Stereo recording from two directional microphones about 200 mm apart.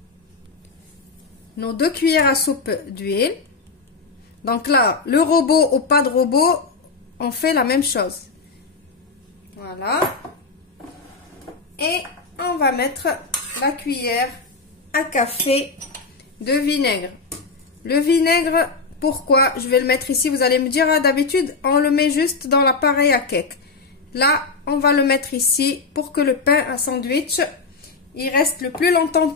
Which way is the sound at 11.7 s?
55° left (ahead or behind).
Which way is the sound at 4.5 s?
50° left (ahead or behind).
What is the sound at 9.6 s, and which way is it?
Speech, 50° left (ahead or behind).